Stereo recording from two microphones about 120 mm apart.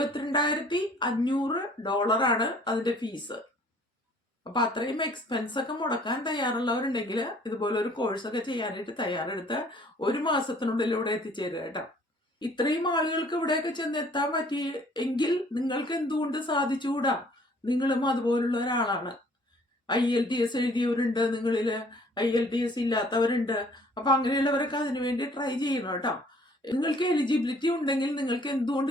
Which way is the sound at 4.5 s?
40° left (ahead or behind).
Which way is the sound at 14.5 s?
40° left (ahead or behind).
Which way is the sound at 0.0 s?
40° left (ahead or behind).